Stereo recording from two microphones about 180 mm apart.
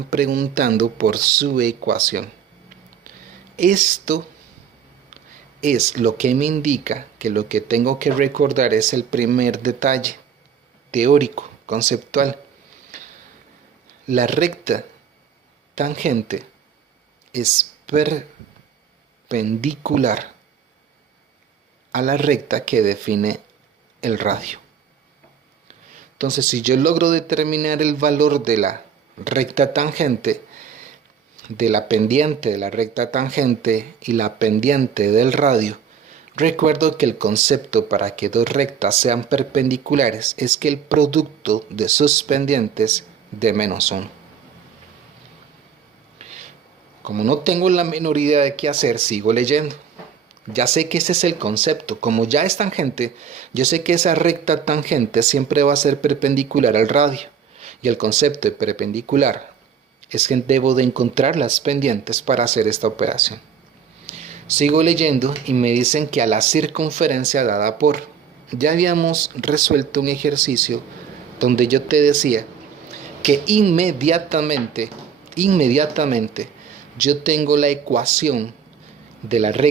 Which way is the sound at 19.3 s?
40° right (ahead or behind).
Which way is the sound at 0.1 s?
50° right (ahead or behind).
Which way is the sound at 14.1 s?
45° right (ahead or behind).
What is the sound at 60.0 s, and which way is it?
Speech, 35° right (ahead or behind).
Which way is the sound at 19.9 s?
45° right (ahead or behind).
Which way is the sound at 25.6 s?
45° right (ahead or behind).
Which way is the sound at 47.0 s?
45° right (ahead or behind).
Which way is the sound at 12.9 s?
40° right (ahead or behind).